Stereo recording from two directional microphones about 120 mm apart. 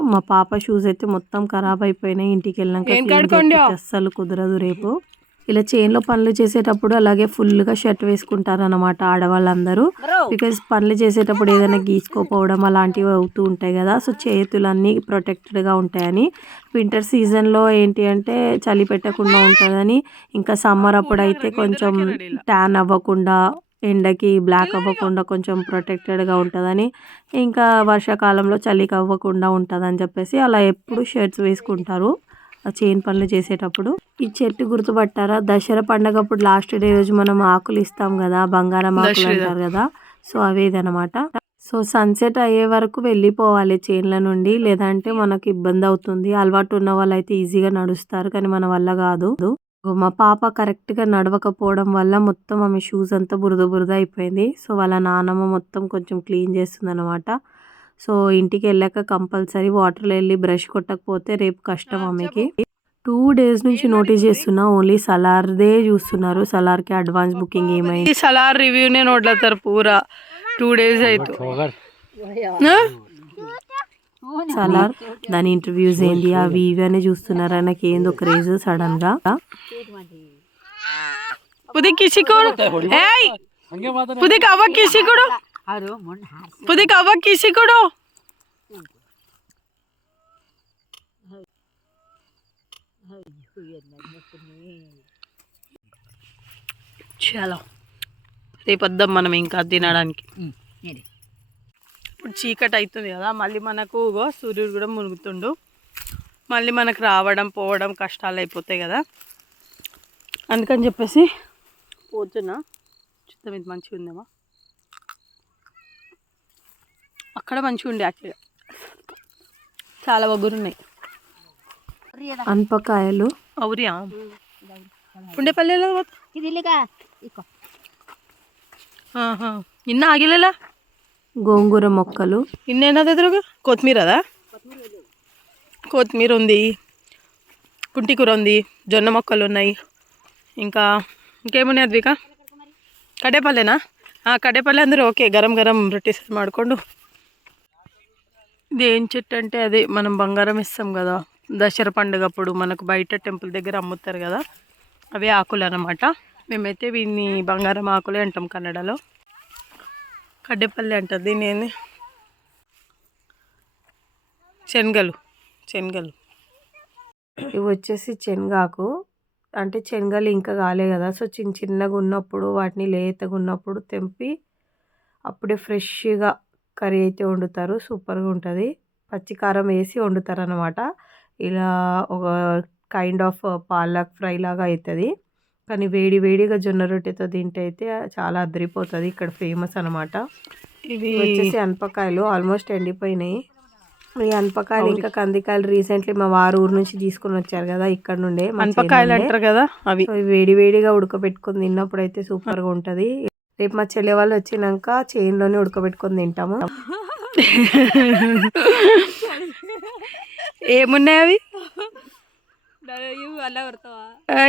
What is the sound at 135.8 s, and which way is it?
Speech, 5° left (ahead or behind).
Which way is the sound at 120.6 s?
20° right (ahead or behind).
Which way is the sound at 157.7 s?
15° left (ahead or behind).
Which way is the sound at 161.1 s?
Centre (ahead or behind).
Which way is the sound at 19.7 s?
20° right (ahead or behind).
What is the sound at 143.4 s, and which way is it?
Speech, 25° left (ahead or behind).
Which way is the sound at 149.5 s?
30° left (ahead or behind).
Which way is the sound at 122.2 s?
20° right (ahead or behind).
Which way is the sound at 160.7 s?
15° right (ahead or behind).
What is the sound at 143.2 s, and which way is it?
Speech, 10° left (ahead or behind).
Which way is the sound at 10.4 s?
20° right (ahead or behind).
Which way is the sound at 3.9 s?
20° right (ahead or behind).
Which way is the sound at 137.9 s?
5° right (ahead or behind).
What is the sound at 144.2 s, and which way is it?
Speech, 5° left (ahead or behind).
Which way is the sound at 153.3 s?
10° left (ahead or behind).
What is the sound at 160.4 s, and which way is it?
Speech, centre (ahead or behind).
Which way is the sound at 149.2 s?
10° left (ahead or behind).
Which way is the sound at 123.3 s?
Centre (ahead or behind).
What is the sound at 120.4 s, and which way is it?
Speech, 45° right (ahead or behind).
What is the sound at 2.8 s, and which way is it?
A woman's voice, 50° right (ahead or behind).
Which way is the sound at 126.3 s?
65° right (ahead or behind).